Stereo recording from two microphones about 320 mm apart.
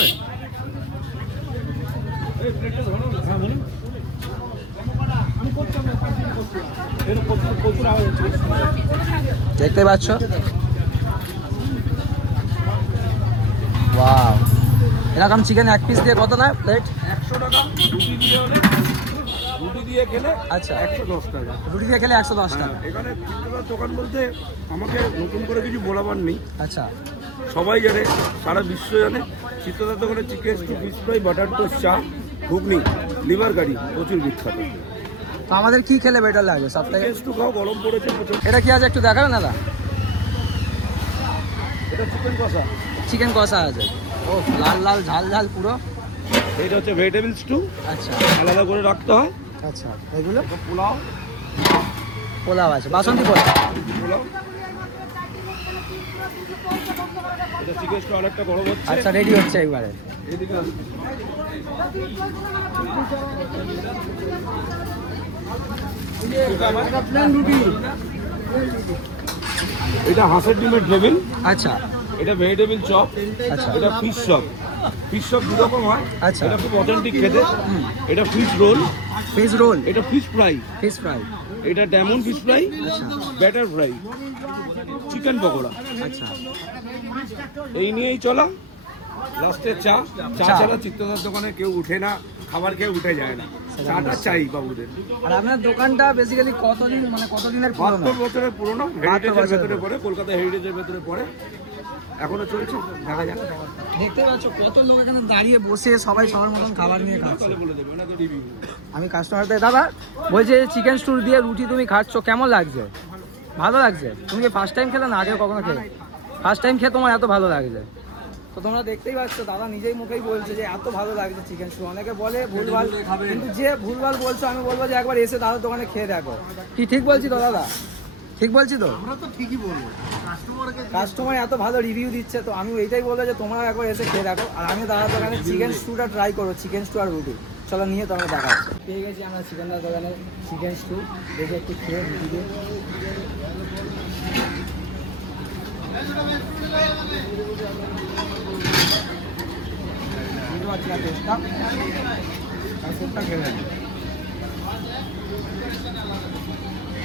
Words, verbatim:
দেখতে পাচ্ছ, ওয়াও, এরকম চিকেন এক পিস দিয়ে কত না প্লেট? একশো টাকা। রুটি দিয়ে হলে রুটি দিয়ে খেলে আচ্ছা একশো দশ টাকা। রুটি দিয়ে খেলে একশো দশ টাকা। এখানে দোকান বলতে আমাকে নতুন করে কিছু বলাবার নেই। আচ্ছা, সবাই জানে, সারা বিশ্ব জানে চিত্তদার দোকানে chicken fish fry, butter toast, চা, ঘুগনি, লিভার কারি প্রচুর বিখ্যাত। তো আমাদের কি খেলে বেটার লাগে সপ্তাহে? একটু খাও, গরম পড়েছে প্রচুর। এটা কি আছে একটু দেখাবেন দাদা? এটা চিকেন কষা। চিকেন কষা আছে, ও লাল লাল ঝাল ঝাল পুরো। এটা হচ্ছে ভেজিটেবল স্টু। আচ্ছা, আলাদা করে রাখতে হয়। আচ্ছা, এগুলো পোলাও। পোলাও আছে, বাসন্তী পোলাও। পোলাও এটা চিকেন স্টু অনেকটা বড় হচ্ছে। আচ্ছা, রেডি হচ্ছে একবারে। এদিকে এটা হাঁসের ডিমের টেবিল। আচ্ছা, এটা ভেজিটেবল চপ। আচ্ছা, এটা ফিশ চপ। ফিশ চপ দু রকম হয়। আচ্ছা, এটা খুব অথেন্টিক খেতে। এটা ফিশ রোল। Fish role. এটা ফিশ ফ্রাই। Fish fry. এটা ডায়মন্ড ফিশ ফ্রাই। আচ্ছা, ব্যাটার ফ্রাই, চিকেন পকোড়া। আচ্ছা, এই নিয়েই চলা। লাস্টে চা। চা ছাড়া চিত্তদার দোকানে কেউ উঠে না, খাবার খেয়ে উঠে যায় না। চাটা চাই বাবুদের। আর আপনার দোকানটা বেসিক্যালি কতদিন, মানে কতদিনের পুরনো? বাহাত্তর বছরের পুরনো। হেরিটেজের ভেতরে পড়ে, কলকাতা হেরিটেজের ভেতরে পড়ে, এখনো চলছে। দেখা যাক। দেখতে পাচ্ছ কত লোক এখানে দাঁড়িয়ে বসে সবাই সবার মতন খাবার নিয়ে খাচ্ছে। আমি কাস্টমারদের, দাদা বলছি চিকেন স্টু দিয়ে রুটি তুমি খাচ্ছ, কেমন লাগছে? ভালো লাগছে? তুমি কি ফার্স্ট টাইম খেলে না আগে কখনো খেলে? ফার্স্ট টাইম খেয়ে তোমার এত ভালো লাগছে? তো তোমরা দেখতেই পাচ্ছ, দাদা নিজেই মুখেই বলছে যে এত ভালো লাগছে চিকেন স্টু। অনেকে বলে ভুলভাল, কিন্তু যে ভুলভাল বলছো আমি বলবো যে একবার এসে দাদার দোকানে খেয়ে দেখো। কি ঠিক বলছি তো দাদা? ঠিক বলছি তো? আমরা তো ঠিকই বলবো, কাস্টমার এত ভালো রিভিউ দিচ্ছে, তো আমি এইটাই বলবো যে তোমরা একবার এসে খেয়ে দেখো। আর আমি দাদার দোকানে চিকেন স্টুটা ট্রাই করো, চিকেন স্টু আর রুটি। চলো নিয়ে তোমরা দেখা যাচ্ছে। পেয়ে গেছি আমরা চিকেন দাদার দোকানে চিকেন স্টু। দেখে একটু খেয়ে রুটি দিয়ে। টেস্টটা খেয়ে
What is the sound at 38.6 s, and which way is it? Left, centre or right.
Speech, centre.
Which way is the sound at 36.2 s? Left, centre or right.
Right.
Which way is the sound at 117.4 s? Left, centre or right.
Right.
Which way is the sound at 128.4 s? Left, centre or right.
Centre.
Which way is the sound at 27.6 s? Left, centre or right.
Centre.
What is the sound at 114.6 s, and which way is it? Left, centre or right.
Speech, centre.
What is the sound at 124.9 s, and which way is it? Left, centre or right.
A man's voice, centre.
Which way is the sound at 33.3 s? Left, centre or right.
Centre.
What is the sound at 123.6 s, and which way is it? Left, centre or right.
A man's voice, centre.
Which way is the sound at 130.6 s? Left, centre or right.
Centre.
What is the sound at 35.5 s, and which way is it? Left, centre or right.
Speech, centre.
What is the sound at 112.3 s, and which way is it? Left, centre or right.
Speech, centre.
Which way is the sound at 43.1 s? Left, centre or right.
Centre.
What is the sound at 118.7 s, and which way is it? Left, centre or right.
A man's voice, centre.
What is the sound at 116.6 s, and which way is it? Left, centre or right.
Speech, centre.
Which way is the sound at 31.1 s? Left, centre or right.
Centre.